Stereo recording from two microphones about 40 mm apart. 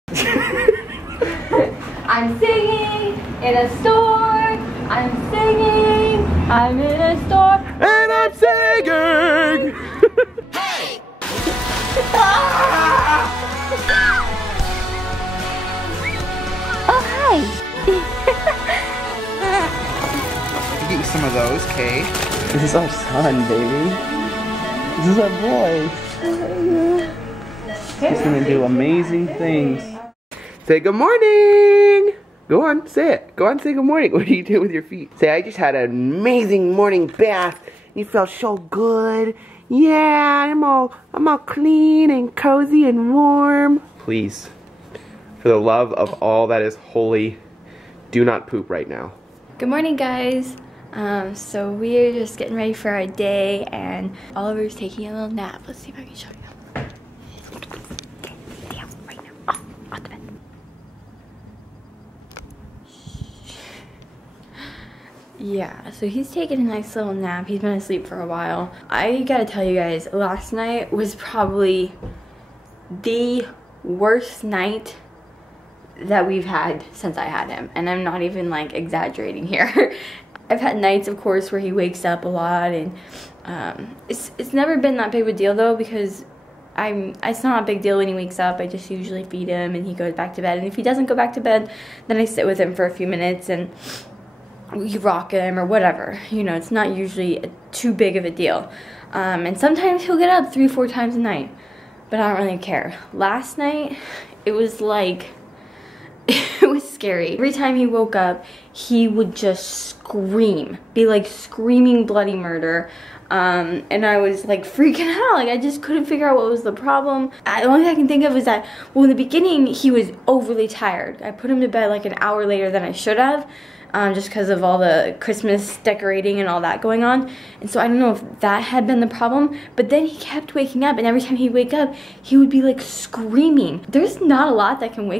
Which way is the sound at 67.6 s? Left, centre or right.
Centre.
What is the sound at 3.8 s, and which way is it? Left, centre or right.
Female singing, centre.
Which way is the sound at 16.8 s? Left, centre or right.
Centre.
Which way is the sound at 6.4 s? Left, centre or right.
Left.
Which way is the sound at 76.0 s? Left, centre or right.
Centre.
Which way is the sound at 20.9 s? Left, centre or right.
Centre.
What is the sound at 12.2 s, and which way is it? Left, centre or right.
Music, centre.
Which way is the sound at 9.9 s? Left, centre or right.
Centre.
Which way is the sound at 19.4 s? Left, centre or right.
Centre.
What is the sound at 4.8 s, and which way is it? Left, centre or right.
A woman's voice, left.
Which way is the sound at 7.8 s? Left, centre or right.
Centre.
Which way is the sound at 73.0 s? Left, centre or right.
Centre.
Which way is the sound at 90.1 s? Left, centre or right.
Centre.